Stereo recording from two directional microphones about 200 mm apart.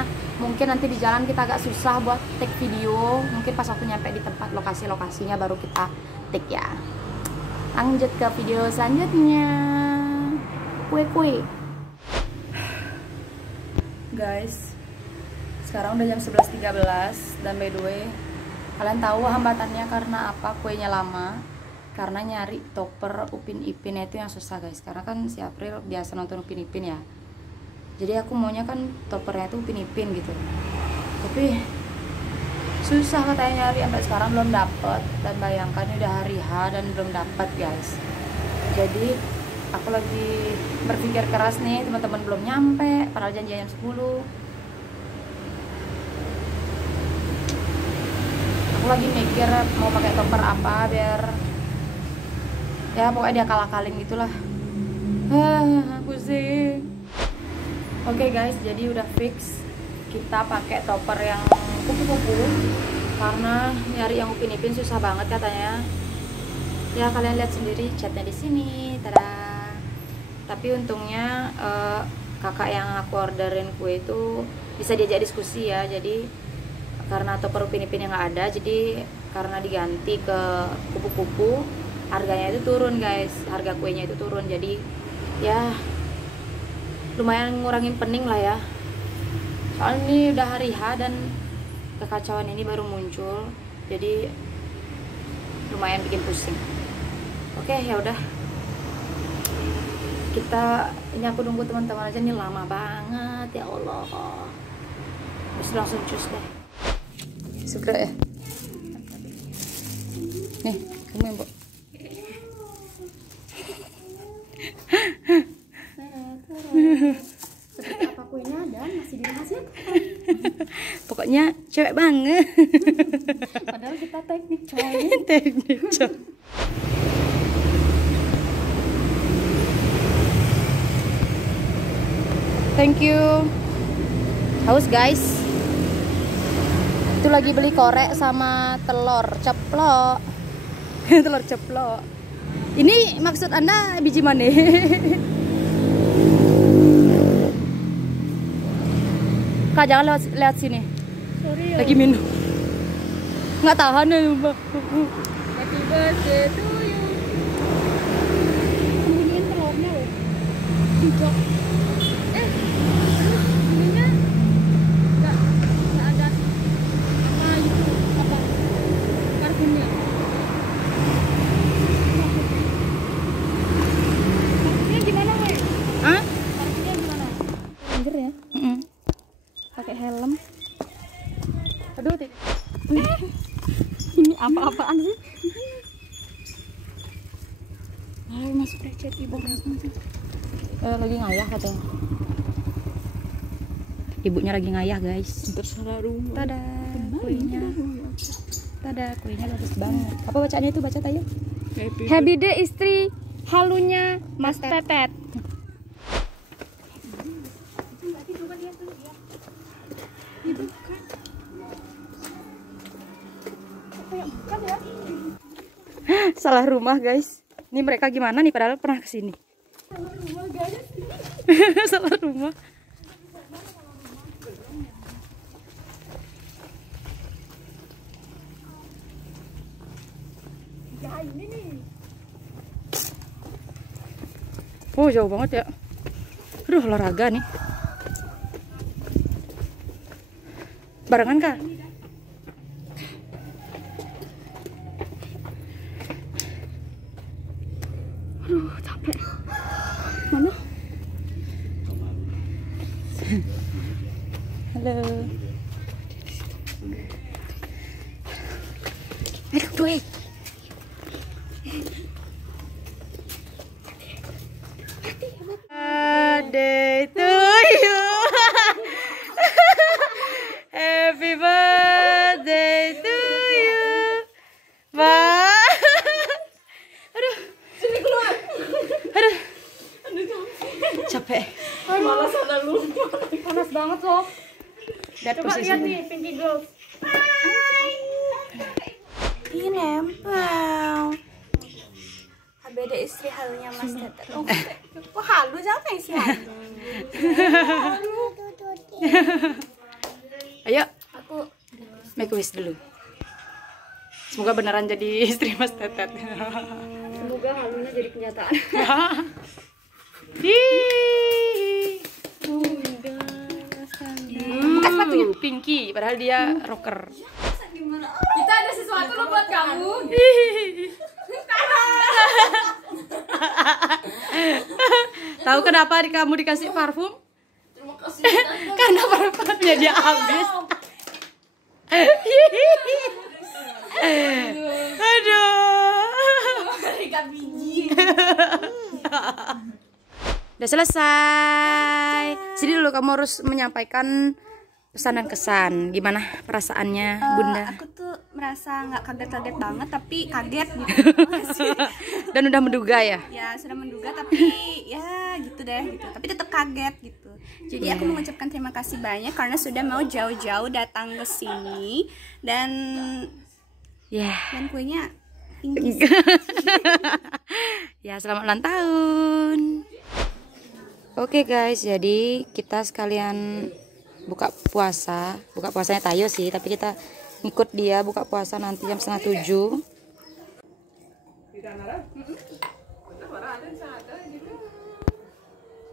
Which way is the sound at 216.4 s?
15° right (ahead or behind).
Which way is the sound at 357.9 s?
5° right (ahead or behind).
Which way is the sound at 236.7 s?
Centre (ahead or behind).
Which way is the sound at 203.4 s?
35° right (ahead or behind).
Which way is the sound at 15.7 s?
15° right (ahead or behind).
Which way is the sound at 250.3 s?
25° left (ahead or behind).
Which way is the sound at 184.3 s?
30° right (ahead or behind).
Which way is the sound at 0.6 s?
5° right (ahead or behind).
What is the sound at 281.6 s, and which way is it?
Chuckle, 15° left (ahead or behind).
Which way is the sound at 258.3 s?
15° right (ahead or behind).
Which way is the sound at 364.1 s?
5° right (ahead or behind).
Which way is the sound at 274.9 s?
10° right (ahead or behind).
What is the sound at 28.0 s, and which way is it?
A woman's voice, centre (ahead or behind).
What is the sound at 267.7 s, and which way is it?
Laughter, 15° right (ahead or behind).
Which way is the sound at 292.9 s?
Centre (ahead or behind).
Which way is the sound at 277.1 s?
5° right (ahead or behind).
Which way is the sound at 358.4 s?
10° left (ahead or behind).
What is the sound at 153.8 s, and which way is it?
A woman's voice, 5° right (ahead or behind).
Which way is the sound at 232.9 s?
15° right (ahead or behind).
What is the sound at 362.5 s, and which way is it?
A woman's voice, 10° left (ahead or behind).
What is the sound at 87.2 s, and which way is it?
Speech, 5° right (ahead or behind).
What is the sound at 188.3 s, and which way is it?
Speech, 25° left (ahead or behind).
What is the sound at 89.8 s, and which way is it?
Speech, centre (ahead or behind).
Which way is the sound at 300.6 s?
Centre (ahead or behind).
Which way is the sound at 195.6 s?
30° left (ahead or behind).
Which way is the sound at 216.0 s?
10° right (ahead or behind).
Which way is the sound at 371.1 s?
5° right (ahead or behind).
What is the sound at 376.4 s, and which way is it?
Speech, 5° right (ahead or behind).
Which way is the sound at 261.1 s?
40° right (ahead or behind).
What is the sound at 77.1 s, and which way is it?
Speech, 5° right (ahead or behind).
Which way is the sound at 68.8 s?
Centre (ahead or behind).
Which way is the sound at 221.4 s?
10° right (ahead or behind).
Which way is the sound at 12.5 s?
10° right (ahead or behind).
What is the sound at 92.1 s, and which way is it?
Speech, 5° right (ahead or behind).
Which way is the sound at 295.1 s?
10° right (ahead or behind).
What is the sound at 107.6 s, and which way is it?
Speech, 15° right (ahead or behind).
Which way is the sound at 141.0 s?
10° left (ahead or behind).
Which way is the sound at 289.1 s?
Centre (ahead or behind).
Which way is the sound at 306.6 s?
5° left (ahead or behind).